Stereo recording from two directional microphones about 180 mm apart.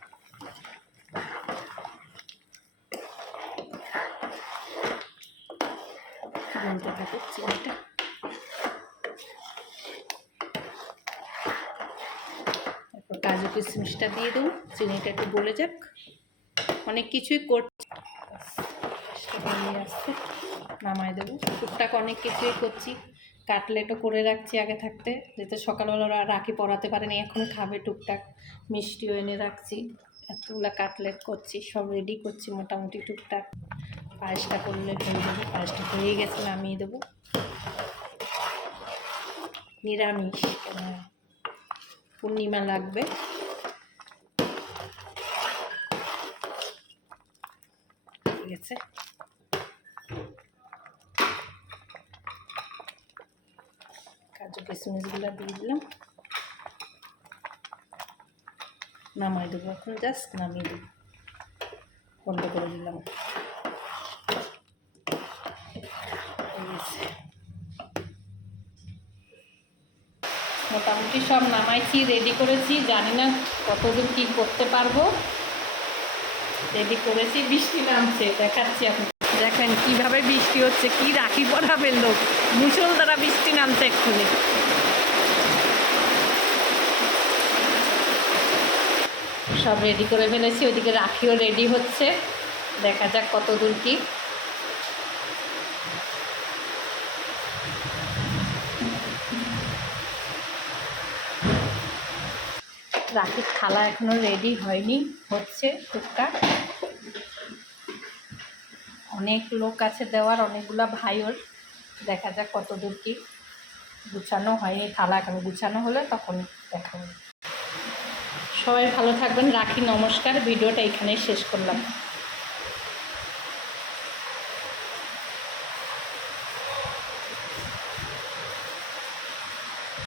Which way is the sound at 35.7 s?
45° left (ahead or behind).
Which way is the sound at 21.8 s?
45° left (ahead or behind).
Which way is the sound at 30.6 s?
50° left (ahead or behind).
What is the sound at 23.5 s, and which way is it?
A woman's voice, 45° left (ahead or behind).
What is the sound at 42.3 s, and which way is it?
A woman's voice, 45° left (ahead or behind).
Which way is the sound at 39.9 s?
45° left (ahead or behind).